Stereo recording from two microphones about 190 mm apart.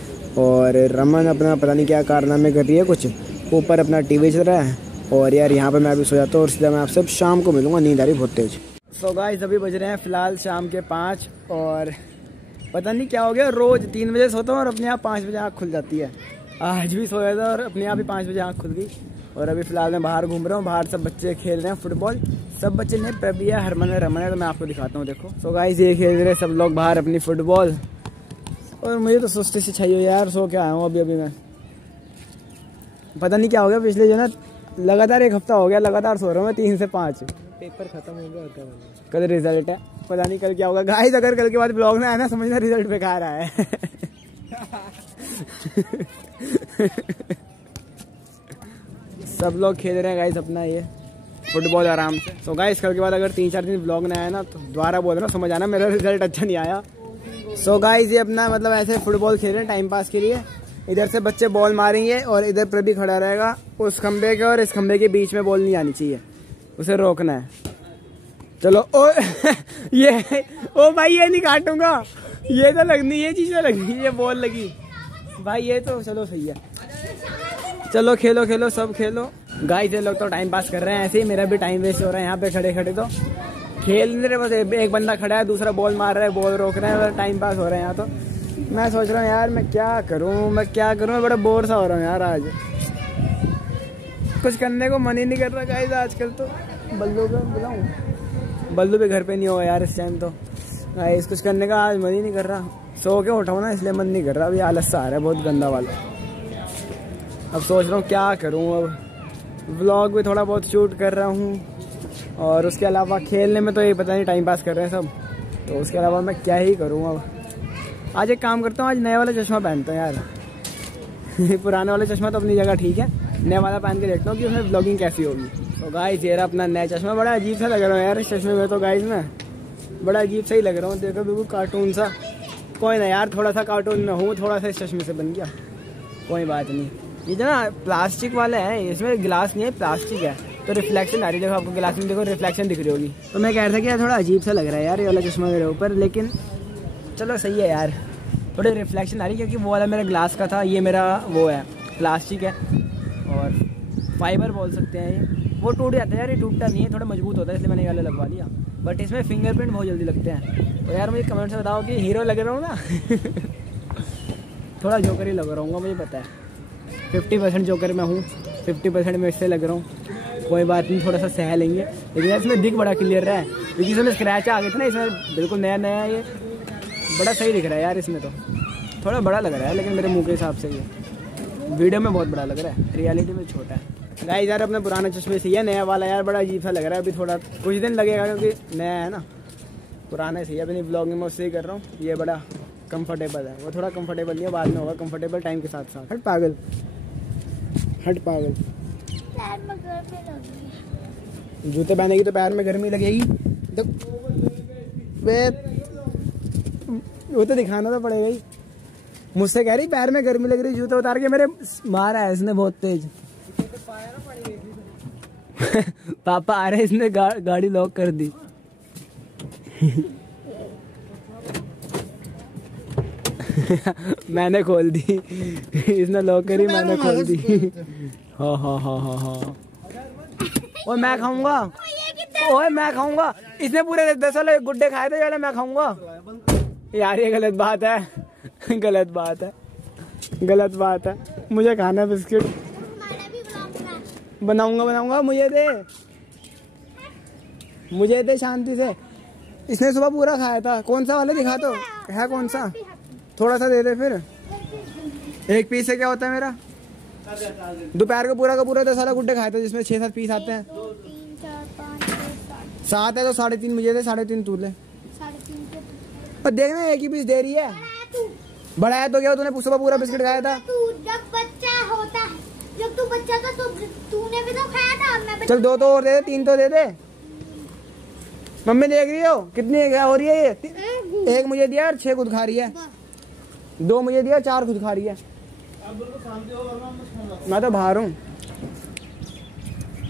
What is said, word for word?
और रमन अपना पता नहीं क्या कारनामे कर रही है, कुछ ऊपर अपना टीवी चल रहा है। और यार यहाँ पे मैं अभी सो जाता हूँ और सीधा मैं आपसे शाम को मिलूँगा, नींद आ रही बहुत तेज। सो गाइस अभी बज रहे हैं फ़िलहाल शाम के पाँच और पता नहीं क्या हो गया, रोज़ तीन बजे सोता हूँ और अपने आप पाँच बजे आँख खुल जाती है। आज भी सोया था और अपने आप ही पाँच बजे आँख खुल गई। और अभी फ़िलहाल मैं बाहर घूम रहा हूँ, बाहर सब बच्चे खेल रहे हैं फुटबॉल। सब बच्चे ने प्रभी है, हरमन है, रमन है, तो मैं आपको दिखाता हूँ देखो। सो गाइस ये खेल रहे सब लोग बाहर अपनी फुटबॉल और मुझे तो सुस्ती से चाहिए यार, सो क्या आया हूँ अभी अभी मैं। पता नहीं क्या हो गया, पिछले जो ना लगातार एक हफ्ता हो गया लगातार सो रहा हूँ मैं तीन से पाँच। पेपर खत्म हो गया, कल रिजल्ट है, पता नहीं कल क्या होगा। गाइस अगर कल के बाद ब्लॉग ना आया ना समझना रिजल्ट बेकार आया है। सब लोग खेल रहे हैं गाइस अपना ये फुटबॉल आराम से। सो गाइस कल के बाद अगर तीन चार दिन ब्लॉग ना आया ना तो दोबारा बोल रहा हूँ, समझ आना मेरा रिजल्ट अच्छा नहीं आया। सो गाइस ये अपना मतलब ऐसे फुटबॉल खेल रहे हैं टाइम पास के लिए। इधर से बच्चे बॉल मारेंगे और इधर पर भी खड़ा रहेगा, उस खंबे के और इस खंबे के बीच में बॉल नहीं आनी चाहिए, उसे रोकना है। चलो ओ ये ओ भाई ये नहीं काटूंगा, ये तो लगनी, ये चीज़ तो लगनी, ये बॉल लगी भाई, ये तो चलो सही है। चलो खेलो खेलो सब खेलो। गाइस ये लोग तो टाइम पास कर रहे हैं ऐसे ही, मेरा भी टाइम वेस्ट हो रहा है यहाँ पे खड़े खड़े। तो खेल नहीं रहे, बस एक बंदा खड़ा है, दूसरा बॉल मार रहा है, बॉल रोक रहे हैं, टाइम पास हो रहा है यहाँ। तो मैं सोच रहा हूँ यार मैं क्या करूँ मैं क्या करूँ मैं बड़ा बोर सा हो रहा हूँ यार, आज कुछ करने को मन ही नहीं कर रहा गाइस आजकल। तो बल्लू को बुलाऊँ, बल्लू भी घर पे नहीं होगा यार इस टाइम, तो गाइस कुछ करने का आज मन ही नहीं कर रहा। सो के उठाऊँ ना इसलिए मन नहीं कर रहा, अभी आलस सा आ रहा है बहुत गंदा वाला। अब सोच रहा हूँ क्या करूँ, अब व्लॉग भी थोड़ा बहुत शूट कर रहा हूँ और उसके अलावा खेलने में तो ये पता नहीं टाइम पास कर रहे हैं सब, तो उसके अलावा मैं क्या ही करूँ। अब आज एक काम करता हूँ, आज नया वाला चश्मा पहनता हूँ यार। पुराने वाला चश्मा तो अपनी जगह ठीक है, नया वाला पहन के देखता हूँ कि उसमें ब्लॉगिंग कैसी होगी। तो गाइस ये रहा अपना नया चश्मा, बड़ा अजीब सा लग रहा है यार इस चश्मे में, तो गाइस मैं बड़ा अजीब सा ही लग रहा हूँ, देखो बिल्कुल कार्टून सा। कोई ना यार, थोड़ा सा कार्टून में हूँ, थोड़ा सा इस चश्मे से बन गया, कोई बात नहीं। ये जो ना प्लास्टिक वाले हैं, इसमें गिलास नहीं है, प्लास्टिक है, तो रिफ्लेक्शन आ रही है, देखो आपको गिलास में देखो रिफ्लेक्शन दिख रही होगी। तो मैं कह रहा था कि यार थोड़ा अजीब सा लग रहा है यार ये वाला चश्मा मेरे ऊपर, लेकिन चलो सही है यार, थोड़ी रिफ्लेक्शन आ रही है, क्योंकि वो वाला मेरा ग्लास का था, ये मेरा वो है प्लास्टिक है और फाइबर बोल सकते हैं ये, वो टूट जाता है यार, ये टूटता नहीं है, थोड़ा मजबूत होता है, इसलिए मैंने ये वाला लगवा लिया। बट इसमें फिंगरप्रिंट बहुत जल्दी लगते हैं। तो यार मुझे कमेंट से बताओ कि हीरो लग रहा हूँ ना। थोड़ा जोकर ही लग रहा हूँ मुझे पता है, फिफ्टी परसेंट जोकर मैं हूँ, फिफ्टी परसेंट मैं इससे लग रहा हूँ, कोई बात नहीं, थोड़ा सा सह लेंगे। लेकिन इसमें दिख बड़ा क्लियर रहा है, क्योंकि इसमें स्क्रैच आ गए थे ना, इसमें बिल्कुल नया नया ये बड़ा सही दिख रहा है यार। इसमें तो थोड़ा बड़ा लग रहा है, लेकिन मेरे मुंह के हिसाब से ये वीडियो में बहुत बड़ा लग रहा है, रियलिटी में छोटा है। गाइस यार अपने पुराने चश्मे से है, नया वाला यार बड़ा अजीब सा लग रहा है, अभी थोड़ा कुछ दिन लगेगा क्योंकि नया है ना, पुराना सही है। अपनी ब्लॉगिंग में उससे ही कर रहा हूँ, ये बड़ा कंफर्टेबल है, वो थोड़ा कंफर्टेबल नहीं है, बाद में होगा कंफर्टेबल टाइम के साथ साथ। हट पागल, हट पागल, जूते पहनेगी तो पैर में गर्मी लगेगी, तो वो तो दिखाना तो पड़ेगा ही। मुझसे कह रही पैर में गर्मी लग रही, जूते उतार के मेरे मारा है इसने बहुत तेज। पापा आ रहे, इसने गा, गाड़ी लॉक कर दी। मैंने खोल दी, इसने लॉक करी, मैंने खोल दी। हाँ हाँ हाँ हाँ हाँ और मैं खाऊंगा, ओए मैं खाऊंगा, इसने पूरे दस वाले गुड्डे खाए थे, यार मैं खाऊंगा यार, ये गलत बात है, गलत बात है, गलत बात है। मुझे खाना बिस्किट, बनाऊंगा बनाऊंगा, मुझे दे, मुझे दे शांति से। इसने सुबह पूरा खाया था, कौन सा वाला दिखा तो है, कौन सा, थोड़ा सा दे दे फिर, एक पीस से क्या होता है मेरा। दोपहर को पूरा का पूरा दस वाला गुड्डे खाए थे, जिसमें छह सात पीस आते हैं, सात है तो साढ़े तीन मुझे दे, साढ़े तीन तू ले। पर देखना एक ही पीस दे रही है, बड़ा है तो क्या, तूने सुबह पूरा बिस्किट खाया था। जब बच्चा होता है, जब तू बच्चा था तो तूने भी तो खाया था। मैं चल दो तो और दे दे, तीन तो दे दे। मम्मी देख रही हो कितनी क्या हो रही है ये, एक मुझे दिया और छह खुद खा रही है, दो मुझे दिया, चार खुद खा रही है। मैं तो बाहर हूँ।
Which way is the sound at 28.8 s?
20° left (ahead or behind).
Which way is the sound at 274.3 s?
5° right (ahead or behind).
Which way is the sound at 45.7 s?
10° left (ahead or behind).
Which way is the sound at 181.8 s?
5° left (ahead or behind).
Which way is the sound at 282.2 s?
30° right (ahead or behind).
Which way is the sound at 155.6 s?
10° left (ahead or behind).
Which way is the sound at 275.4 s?
15° right (ahead or behind).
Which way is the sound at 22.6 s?
15° left (ahead or behind).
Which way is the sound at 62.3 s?
20° left (ahead or behind).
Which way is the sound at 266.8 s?
30° right (ahead or behind).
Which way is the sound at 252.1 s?
20° left (ahead or behind).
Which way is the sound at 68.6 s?
20° left (ahead or behind).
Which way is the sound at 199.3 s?
15° left (ahead or behind).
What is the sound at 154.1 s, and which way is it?
Speech, 5° left (ahead or behind).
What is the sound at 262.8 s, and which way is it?
Speech, 25° right (ahead or behind).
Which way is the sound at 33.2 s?
15° left (ahead or behind).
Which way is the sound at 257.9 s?
10° right (ahead or behind).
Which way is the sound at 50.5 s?
30° left (ahead or behind).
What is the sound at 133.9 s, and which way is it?
Speech, 10° left (ahead or behind).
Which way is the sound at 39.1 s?
5° left (ahead or behind).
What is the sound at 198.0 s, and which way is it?
Speech, 40° left (ahead or behind).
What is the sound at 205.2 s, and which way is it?
Speech, 25° left (ahead or behind).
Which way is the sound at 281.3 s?
20° right (ahead or behind).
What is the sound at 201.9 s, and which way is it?
Speech, 30° left (ahead or behind).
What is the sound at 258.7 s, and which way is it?
Speech, 30° right (ahead or behind).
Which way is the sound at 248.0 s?
25° left (ahead or behind).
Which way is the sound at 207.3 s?
30° left (ahead or behind).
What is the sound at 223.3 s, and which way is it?
Speech, centre (ahead or behind).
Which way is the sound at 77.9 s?
Centre (ahead or behind).